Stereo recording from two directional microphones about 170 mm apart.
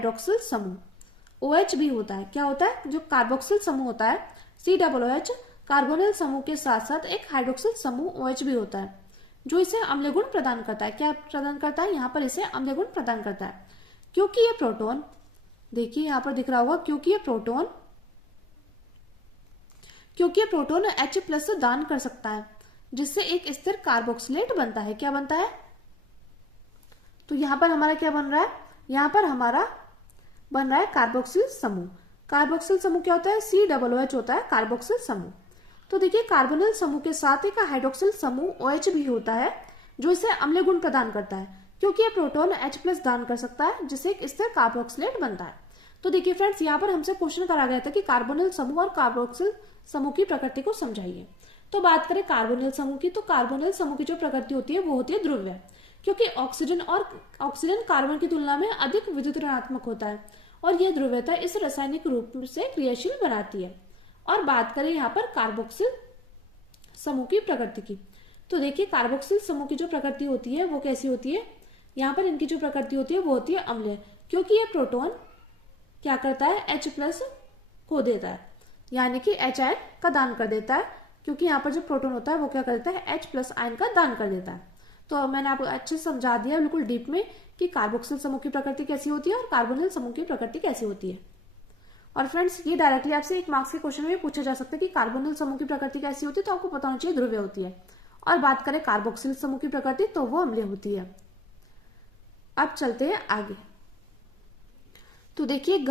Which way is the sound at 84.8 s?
25° left (ahead or behind).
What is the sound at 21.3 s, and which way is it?
A woman's voice, 30° left (ahead or behind).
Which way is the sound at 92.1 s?
25° left (ahead or behind).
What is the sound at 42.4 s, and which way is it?
A woman's voice, 25° left (ahead or behind).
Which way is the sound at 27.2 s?
20° left (ahead or behind).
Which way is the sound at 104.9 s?
25° left (ahead or behind).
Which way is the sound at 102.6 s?
20° left (ahead or behind).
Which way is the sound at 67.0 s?
30° left (ahead or behind).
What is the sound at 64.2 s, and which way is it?
A woman's voice, 35° left (ahead or behind).